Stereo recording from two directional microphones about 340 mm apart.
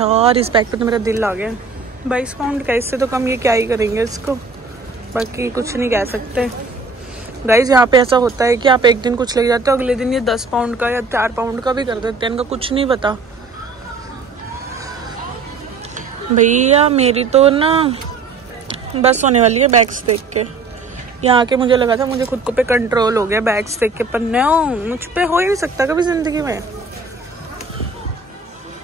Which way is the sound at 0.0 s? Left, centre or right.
Centre.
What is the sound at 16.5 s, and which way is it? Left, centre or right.
Speech, centre.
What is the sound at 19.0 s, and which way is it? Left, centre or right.
A woman's voice, centre.